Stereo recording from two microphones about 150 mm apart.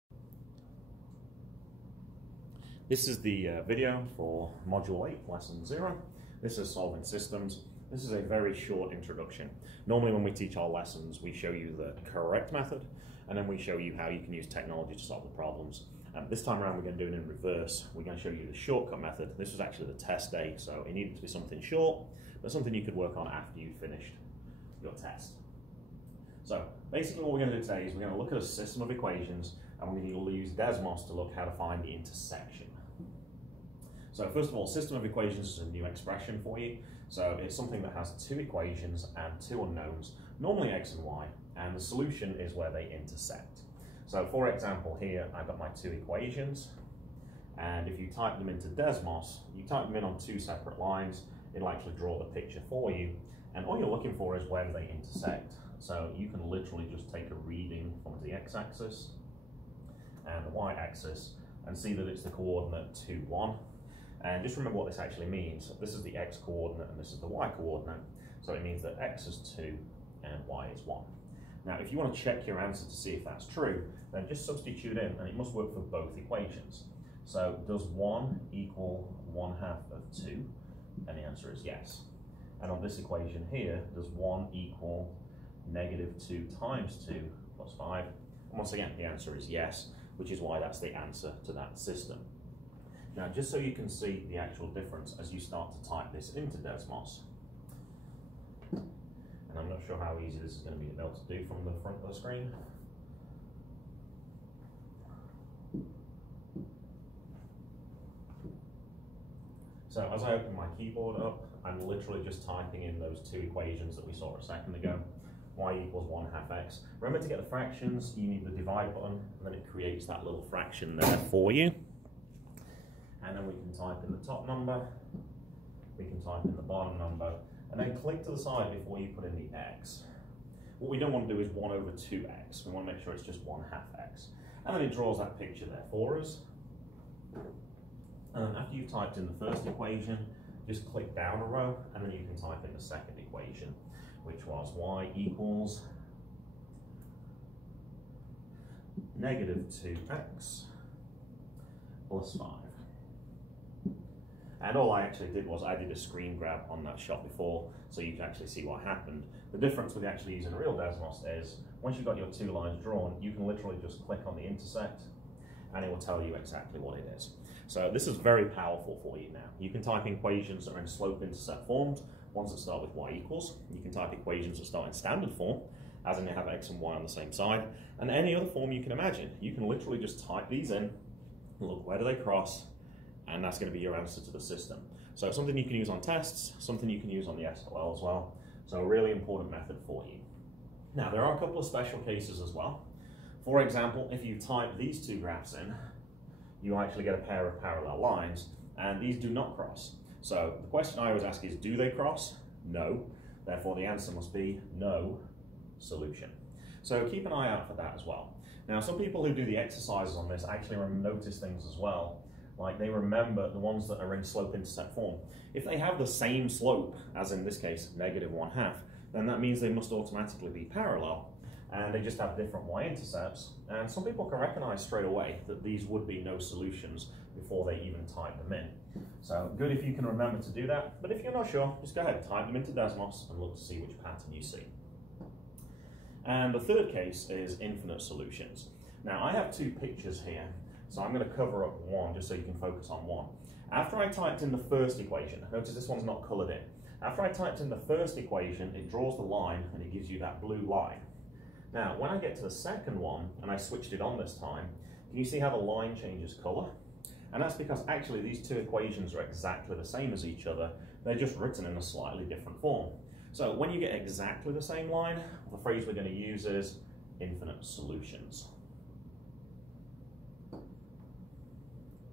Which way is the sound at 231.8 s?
35° right (ahead or behind).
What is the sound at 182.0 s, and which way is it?
Speech, 50° right (ahead or behind).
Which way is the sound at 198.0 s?
35° right (ahead or behind).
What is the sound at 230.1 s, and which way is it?
A man's voice, centre (ahead or behind).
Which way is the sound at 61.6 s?
10° right (ahead or behind).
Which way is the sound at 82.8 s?
5° right (ahead or behind).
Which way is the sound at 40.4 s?
35° right (ahead or behind).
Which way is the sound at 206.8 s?
35° right (ahead or behind).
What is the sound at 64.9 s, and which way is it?
Speech, 10° right (ahead or behind).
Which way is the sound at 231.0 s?
20° right (ahead or behind).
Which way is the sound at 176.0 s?
60° right (ahead or behind).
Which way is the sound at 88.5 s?
25° right (ahead or behind).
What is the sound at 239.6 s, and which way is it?
Speech, 25° right (ahead or behind).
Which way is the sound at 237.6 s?
40° right (ahead or behind).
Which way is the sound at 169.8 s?
60° right (ahead or behind).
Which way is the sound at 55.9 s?
20° right (ahead or behind).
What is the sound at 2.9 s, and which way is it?
Speech, 90° right.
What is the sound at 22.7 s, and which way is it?
Speech, 50° right (ahead or behind).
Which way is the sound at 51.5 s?
20° right (ahead or behind).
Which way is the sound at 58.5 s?
15° right (ahead or behind).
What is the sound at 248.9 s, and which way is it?
Speech, 30° right (ahead or behind).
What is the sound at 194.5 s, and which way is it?
Speech, 30° right (ahead or behind).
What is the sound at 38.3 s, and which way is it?
Speech, 25° right (ahead or behind).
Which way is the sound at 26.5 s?
40° right (ahead or behind).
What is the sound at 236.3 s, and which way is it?
Speech, 50° right (ahead or behind).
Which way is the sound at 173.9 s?
50° right (ahead or behind).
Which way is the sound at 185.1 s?
55° right (ahead or behind).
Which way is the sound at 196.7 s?
15° right (ahead or behind).